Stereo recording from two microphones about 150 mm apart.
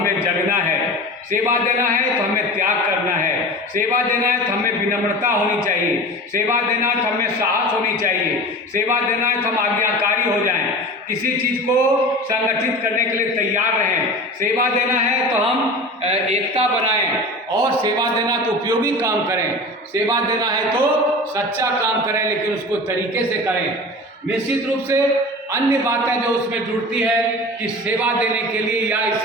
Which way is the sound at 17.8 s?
25° right (ahead or behind).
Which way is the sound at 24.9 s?
20° right (ahead or behind).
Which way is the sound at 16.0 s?
45° right (ahead or behind).